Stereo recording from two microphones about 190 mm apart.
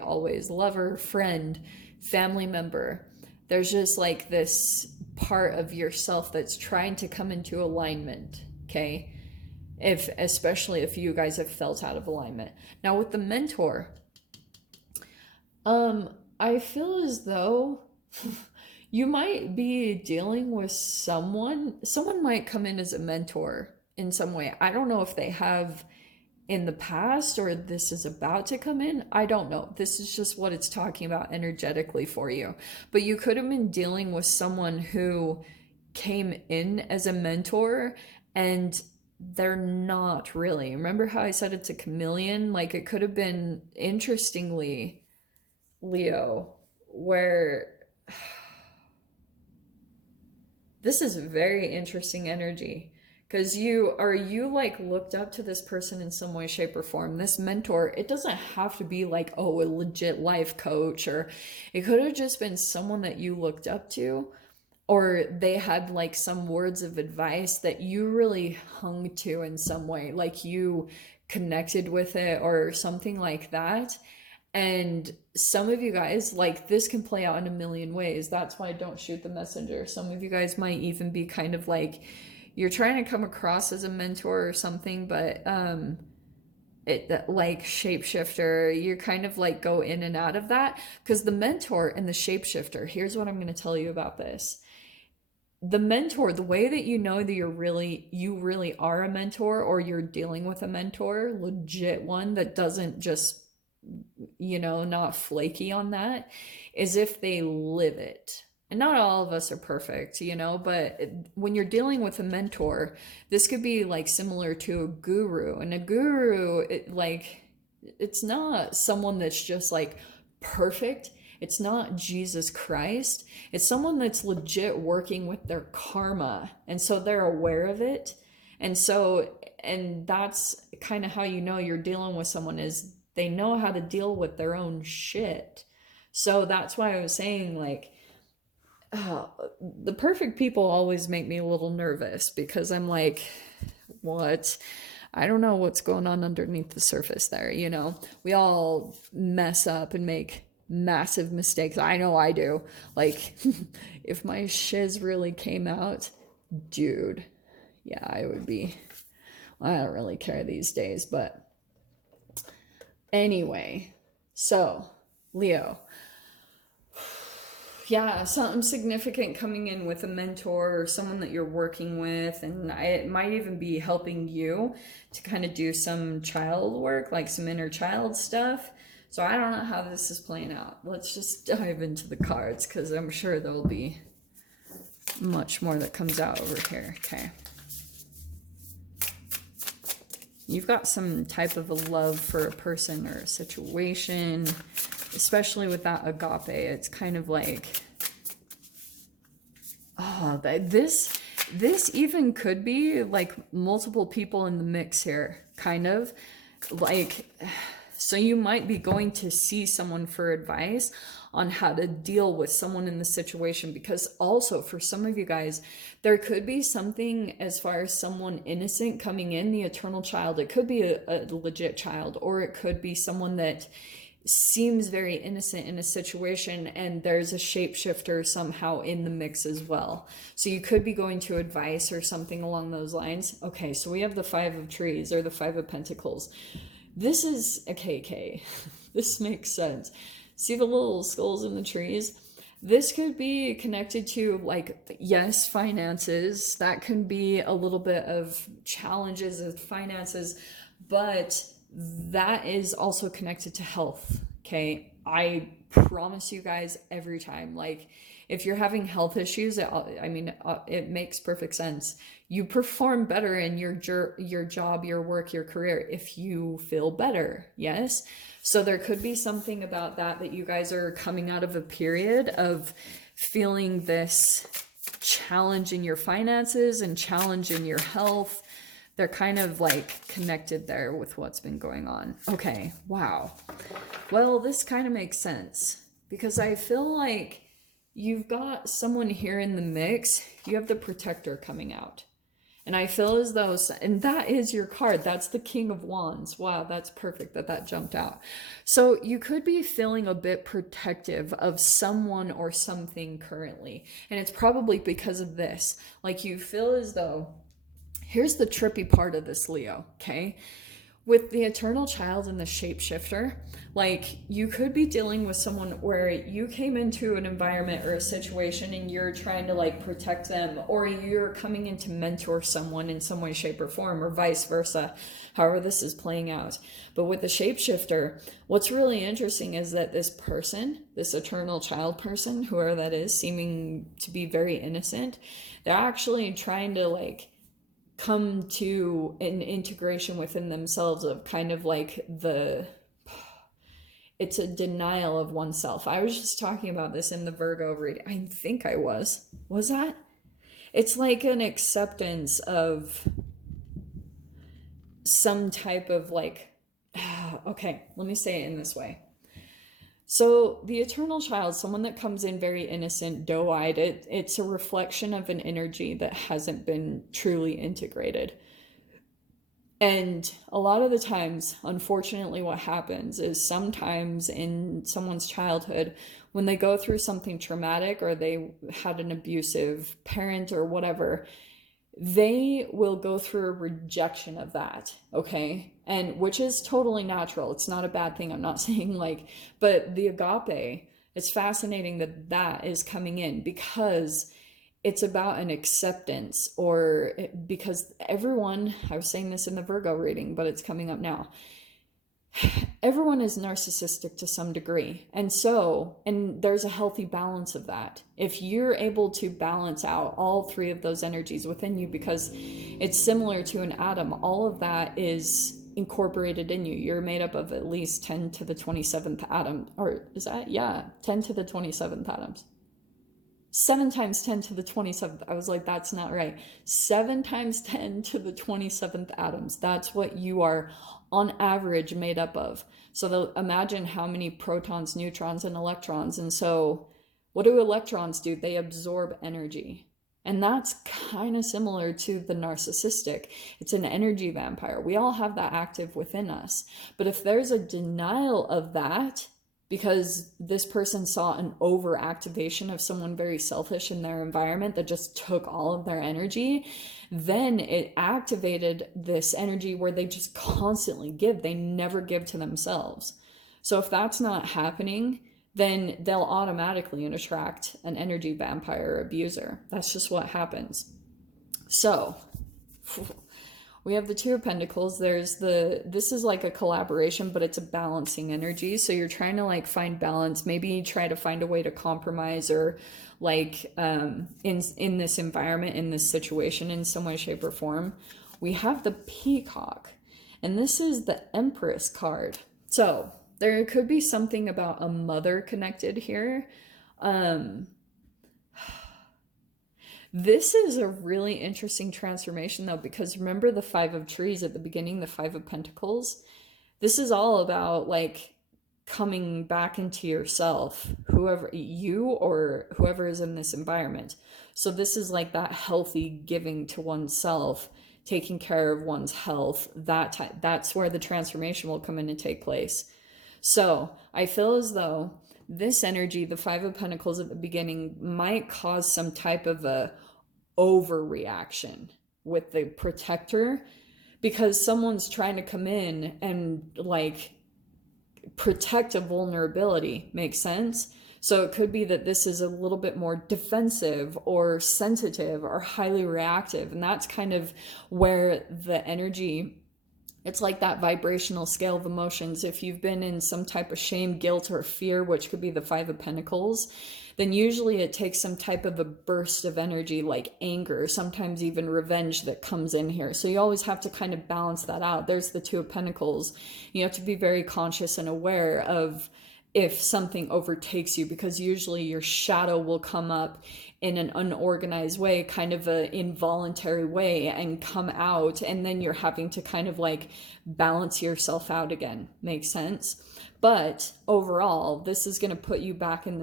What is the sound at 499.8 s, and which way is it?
A woman's voice, 40° right (ahead or behind).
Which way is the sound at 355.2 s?
40° right (ahead or behind).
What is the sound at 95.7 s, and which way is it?
Speech, 40° right (ahead or behind).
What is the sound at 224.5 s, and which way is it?
A woman's voice, 45° right (ahead or behind).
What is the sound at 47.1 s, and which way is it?
A woman's voice, 55° right (ahead or behind).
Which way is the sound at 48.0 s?
55° right (ahead or behind).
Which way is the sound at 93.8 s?
40° right (ahead or behind).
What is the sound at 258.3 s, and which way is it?
A woman's voice, 45° right (ahead or behind).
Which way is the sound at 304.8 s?
45° right (ahead or behind).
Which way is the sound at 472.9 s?
30° right (ahead or behind).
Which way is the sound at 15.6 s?
35° right (ahead or behind).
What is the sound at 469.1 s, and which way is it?
Speech, 35° right (ahead or behind).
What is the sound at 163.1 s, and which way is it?
Speech, 50° right (ahead or behind).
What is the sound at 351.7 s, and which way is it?
Speech, 35° right (ahead or behind).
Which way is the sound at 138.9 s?
15° right (ahead or behind).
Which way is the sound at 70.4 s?
50° right (ahead or behind).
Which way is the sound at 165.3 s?
55° right (ahead or behind).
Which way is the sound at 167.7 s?
35° right (ahead or behind).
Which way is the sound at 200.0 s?
65° right (ahead or behind).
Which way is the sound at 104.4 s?
45° right (ahead or behind).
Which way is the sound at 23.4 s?
50° right (ahead or behind).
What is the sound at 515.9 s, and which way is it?
A woman's voice, 30° right (ahead or behind).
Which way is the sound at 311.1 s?
45° right (ahead or behind).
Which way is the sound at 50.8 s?
55° right (ahead or behind).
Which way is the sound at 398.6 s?
35° right (ahead or behind).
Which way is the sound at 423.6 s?
30° right (ahead or behind).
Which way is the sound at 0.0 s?
50° right (ahead or behind).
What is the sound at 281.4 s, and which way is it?
A woman's voice, 65° right (ahead or behind).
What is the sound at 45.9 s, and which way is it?
A woman's voice, 55° right (ahead or behind).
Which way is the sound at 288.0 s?
45° right (ahead or behind).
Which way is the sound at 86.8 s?
55° right (ahead or behind).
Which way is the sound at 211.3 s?
65° right (ahead or behind).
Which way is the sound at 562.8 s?
25° right (ahead or behind).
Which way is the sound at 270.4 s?
50° right (ahead or behind).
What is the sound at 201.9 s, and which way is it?
Speech, 65° right (ahead or behind).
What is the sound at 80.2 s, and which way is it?
Speech, 50° right (ahead or behind).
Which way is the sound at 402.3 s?
35° right (ahead or behind).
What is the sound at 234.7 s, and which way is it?
A woman's voice, 35° right (ahead or behind).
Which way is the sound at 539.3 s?
30° right (ahead or behind).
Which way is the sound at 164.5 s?
45° right (ahead or behind).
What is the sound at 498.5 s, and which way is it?
Gasp, 40° right (ahead or behind).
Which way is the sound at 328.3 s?
35° right (ahead or behind).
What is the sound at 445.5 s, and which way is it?
A woman's voice, 35° right (ahead or behind).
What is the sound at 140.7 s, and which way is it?
Speech, 40° right (ahead or behind).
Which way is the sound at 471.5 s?
30° right (ahead or behind).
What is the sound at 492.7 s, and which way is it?
A woman's voice, 40° right (ahead or behind).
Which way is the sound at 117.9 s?
45° right (ahead or behind).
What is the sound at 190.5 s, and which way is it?
Speech, 65° right (ahead or behind).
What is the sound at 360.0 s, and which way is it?
Speech, 35° right (ahead or behind).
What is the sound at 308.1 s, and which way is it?
Speech, 45° right (ahead or behind).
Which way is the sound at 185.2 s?
65° right (ahead or behind).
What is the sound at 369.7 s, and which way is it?
A woman's voice, 30° right (ahead or behind).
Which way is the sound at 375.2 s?
35° right (ahead or behind).